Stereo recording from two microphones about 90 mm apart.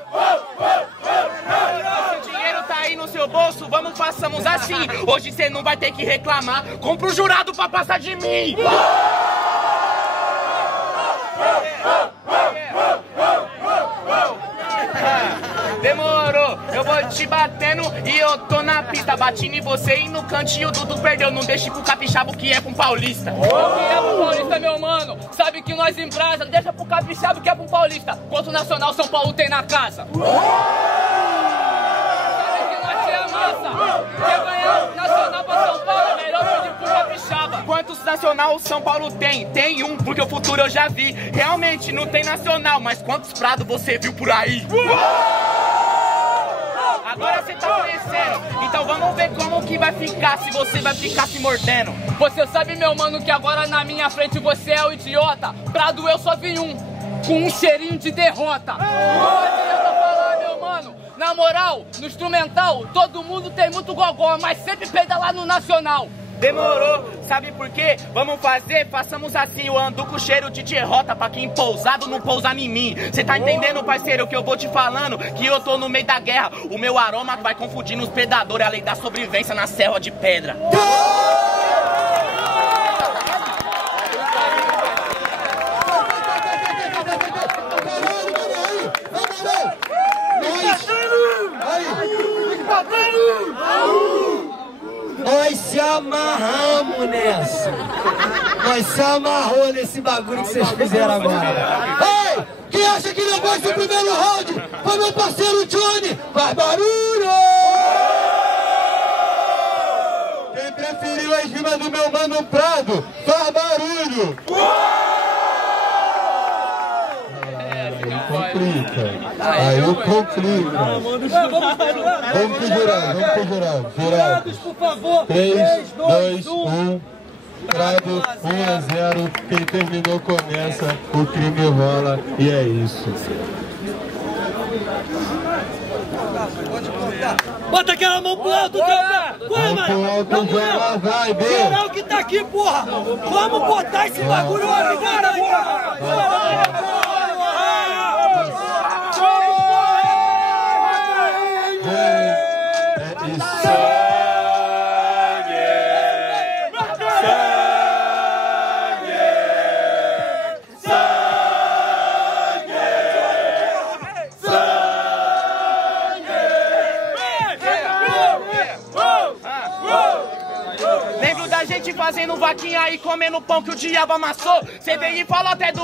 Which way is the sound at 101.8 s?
15° right (ahead or behind).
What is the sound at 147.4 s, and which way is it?
Crowd, 5° right (ahead or behind).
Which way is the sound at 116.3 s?
35° right (ahead or behind).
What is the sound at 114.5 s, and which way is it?
Crowd, 35° left (ahead or behind).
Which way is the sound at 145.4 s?
35° right (ahead or behind).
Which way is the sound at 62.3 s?
5° right (ahead or behind).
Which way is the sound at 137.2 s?
Centre (ahead or behind).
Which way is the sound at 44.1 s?
Centre (ahead or behind).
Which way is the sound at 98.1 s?
55° right (ahead or behind).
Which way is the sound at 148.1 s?
20° right (ahead or behind).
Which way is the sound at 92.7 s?
20° right (ahead or behind).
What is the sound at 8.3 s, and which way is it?
Battle cry, 5° right (ahead or behind).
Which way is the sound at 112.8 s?
35° right (ahead or behind).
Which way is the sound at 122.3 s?
35° left (ahead or behind).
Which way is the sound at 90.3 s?
30° right (ahead or behind).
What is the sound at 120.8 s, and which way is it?
Speech, 50° left (ahead or behind).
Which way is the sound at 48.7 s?
5° left (ahead or behind).